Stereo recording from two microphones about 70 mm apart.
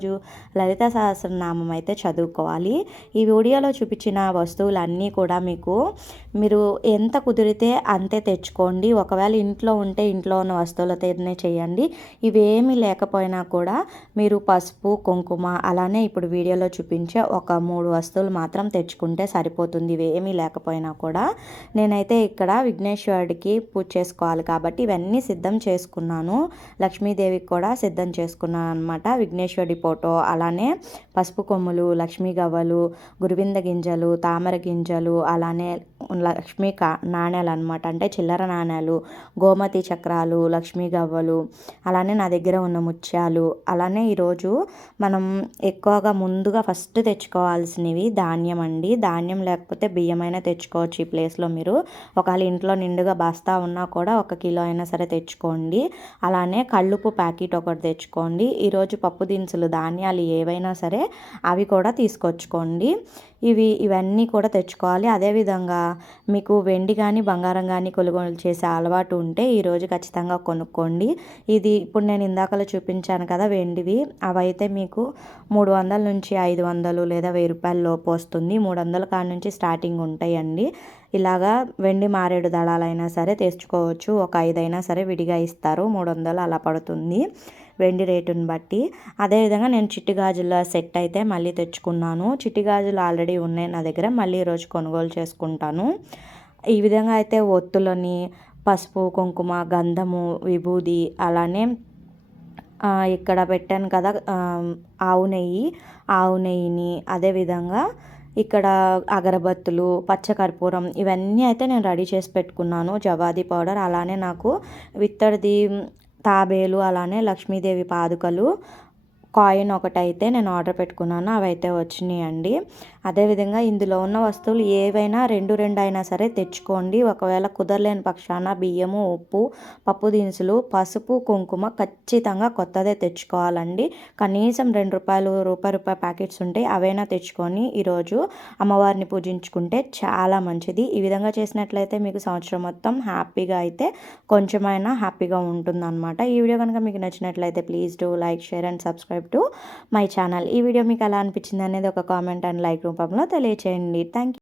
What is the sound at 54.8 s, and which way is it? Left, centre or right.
A woman's voice, centre.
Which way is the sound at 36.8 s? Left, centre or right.
Centre.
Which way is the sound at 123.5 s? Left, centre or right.
Centre.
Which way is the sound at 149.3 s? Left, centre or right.
Centre.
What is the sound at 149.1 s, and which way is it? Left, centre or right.
Speech, left.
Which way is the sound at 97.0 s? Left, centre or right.
Left.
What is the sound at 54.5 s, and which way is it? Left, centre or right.
A woman's voice, left.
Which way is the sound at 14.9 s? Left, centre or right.
Centre.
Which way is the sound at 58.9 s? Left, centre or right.
Left.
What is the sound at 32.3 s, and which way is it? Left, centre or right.
Speech, centre.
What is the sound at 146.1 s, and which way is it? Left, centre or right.
A woman's voice, centre.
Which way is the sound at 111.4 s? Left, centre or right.
Centre.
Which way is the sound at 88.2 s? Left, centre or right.
Centre.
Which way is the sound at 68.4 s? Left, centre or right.
Centre.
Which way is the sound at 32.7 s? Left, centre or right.
Centre.